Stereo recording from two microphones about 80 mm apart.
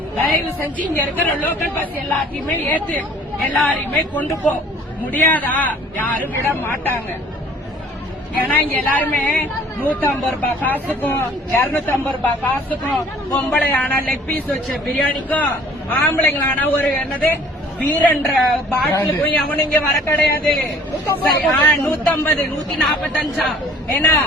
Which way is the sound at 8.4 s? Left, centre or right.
Left.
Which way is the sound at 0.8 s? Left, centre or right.
Left.